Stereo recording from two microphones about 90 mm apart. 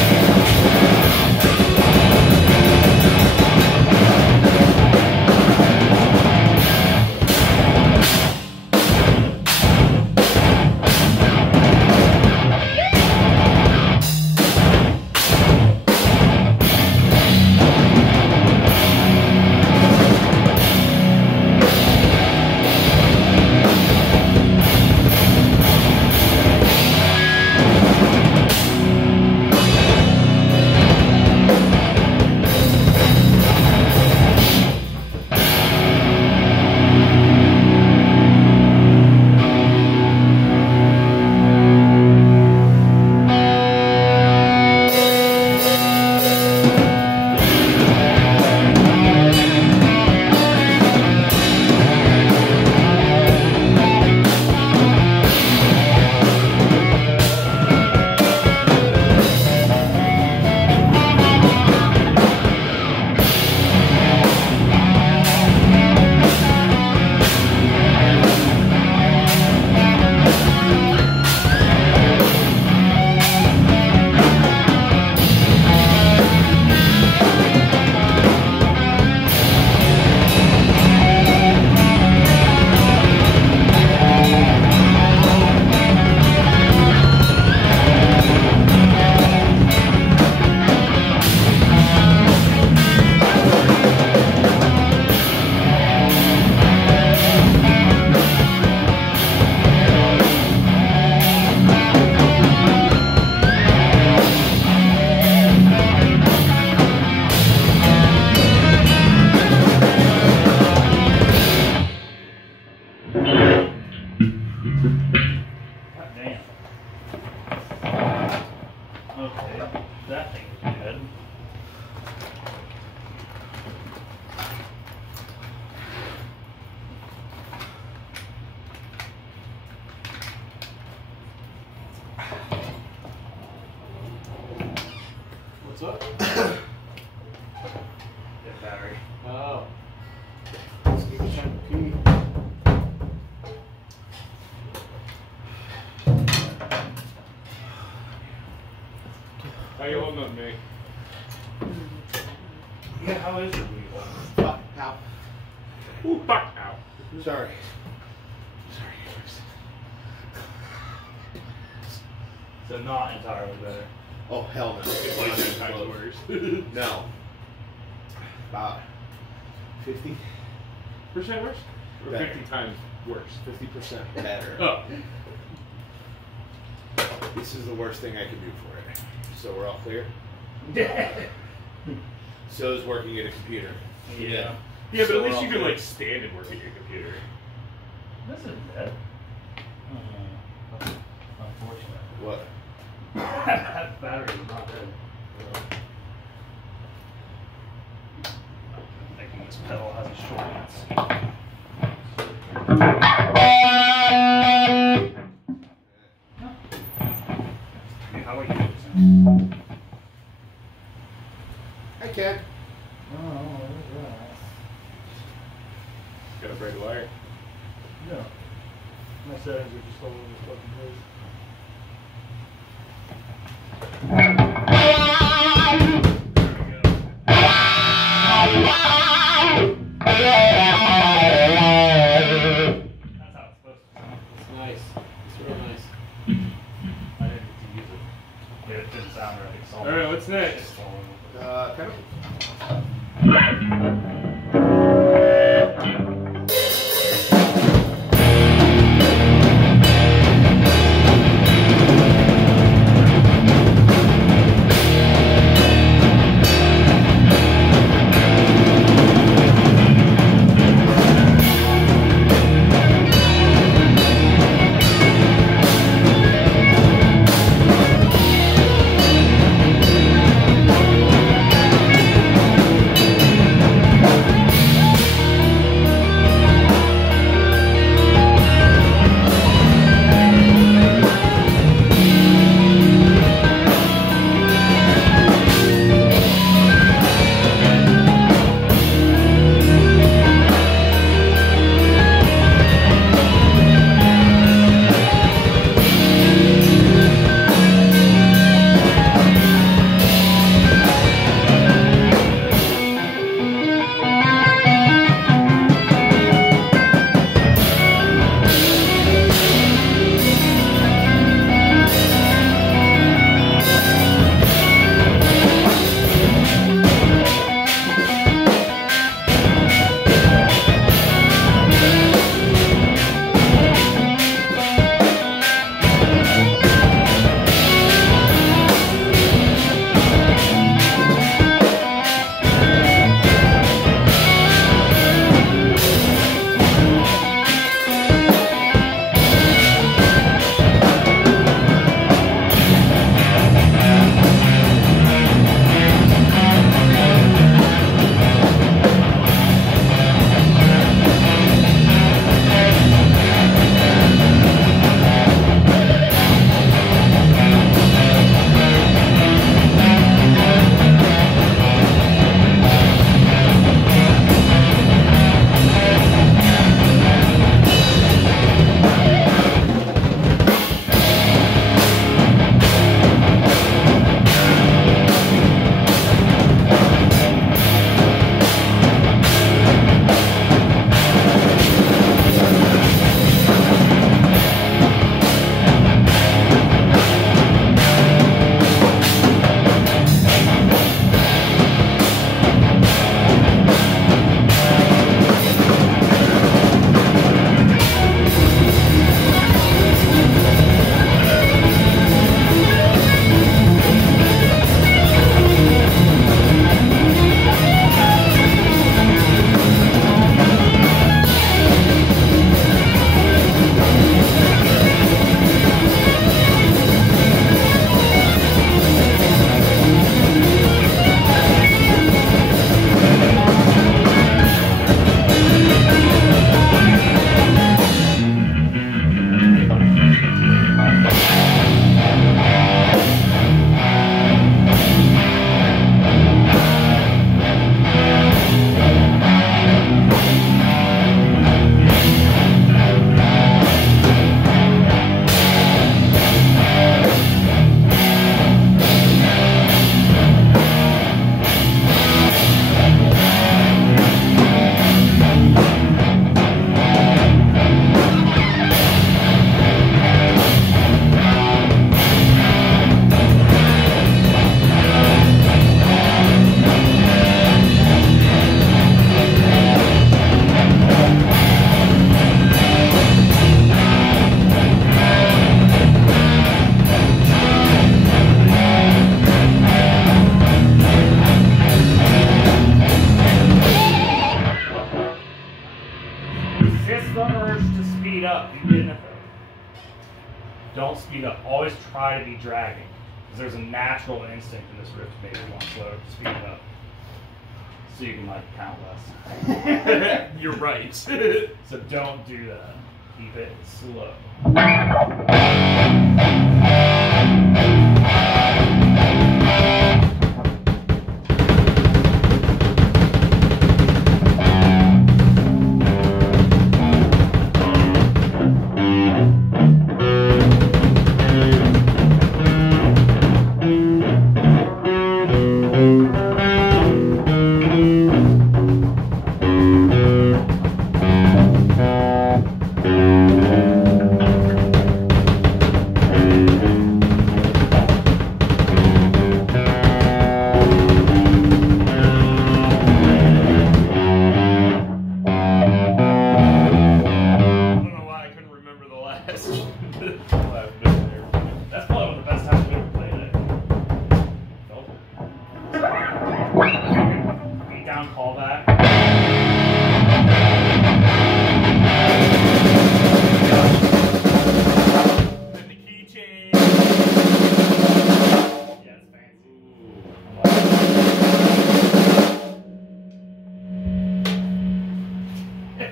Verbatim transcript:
What's up? Get battery. Oh. Let's give it time to pee. How you holding up, mate? Yeah, how is your wheel? Fuck out. Ooh, fuck out. Sorry. Sorry. So not entirely better. Oh hell no. It's like worse. No. about fifty percent worse? Or better. fifty times worse? fifty percent better. Oh. This is the worst thing I can do for it. So we're all clear? So is working at a computer. Yeah. Yeah, yeah but so at least you can clear. like stand and work at your computer. This isn't bad. Uh, unfortunate. What? That battery is not good. I'm thinking this pedal has a short Hey, how are you? I can. Oh, got a break a wire. No. My settings are just all over the fucking place. Alright, what's next? Uh, pedal. Don't speed up. Always try to be dragging, because there's a natural instinct in this riff to make it want slow to speed it up, so you can like count less. You're right. So don't do that. Keep it slow. That's probably one of the best times we ever played it. Beat down callback. And the key change. Yeah, it's fancy.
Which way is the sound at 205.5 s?
5° left (ahead or behind).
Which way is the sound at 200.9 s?
20° left (ahead or behind).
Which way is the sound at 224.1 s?
10° left (ahead or behind).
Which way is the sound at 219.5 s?
5° right (ahead or behind).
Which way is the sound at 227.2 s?
5° left (ahead or behind).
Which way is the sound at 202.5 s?
10° left (ahead or behind).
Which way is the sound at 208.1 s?
5° right (ahead or behind).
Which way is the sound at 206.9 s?
10° left (ahead or behind).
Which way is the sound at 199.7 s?
5° left (ahead or behind).